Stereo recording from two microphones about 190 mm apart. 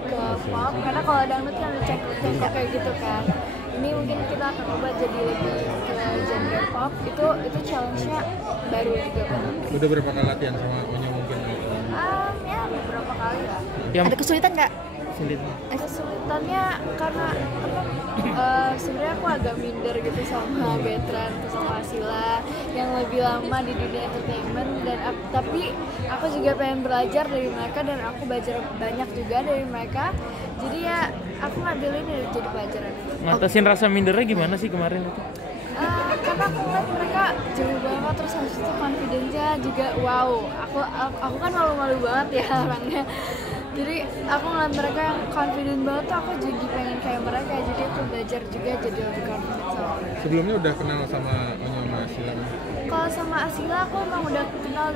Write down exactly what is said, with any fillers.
ke pop, karena kalau dangdut kan ada cengkok-cengkok kayak gitu kan. Ini mungkin kita akan ubah jadi lebih ke genre pop. Itu itu challenge-nya baru juga kan. Udah berapa kali latihan sama Onya mungkin? Um, ya beberapa kali lah. Yang... Ada kesulitan nggak? Sulit. Kesulitannya karena apa? Uh, sebenarnya aku agak minder gitu sama Betran, sama Asila yang lebih lama di dunia entertainment, dan aku, tapi aku juga pengen belajar dari mereka dan aku belajar banyak juga dari mereka. Jadi ya aku ngambil ini jadi pelajaran. Ngatasin rasa mindernya gimana sih kemarin itu? Uh, karena aku ngeliat mereka jauh banget, terus habis itu confidence-nya juga wow. Aku aku kan malu-malu banget ya orangnya. Jadi aku ngeliat mereka yang confident banget tuh, aku jadi pengen kayak mereka. Jadi aku belajar juga jadi lebih confident sama mereka. Sebelumnya udah kenal sama Onya sama Asila? Kalau sama Asila aku emang udah kenal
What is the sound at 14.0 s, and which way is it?
A woman's voice, 45° right (ahead or behind).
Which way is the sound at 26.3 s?
Centre (ahead or behind).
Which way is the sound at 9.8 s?
60° right (ahead or behind).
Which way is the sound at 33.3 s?
40° left (ahead or behind).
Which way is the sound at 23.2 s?
Centre (ahead or behind).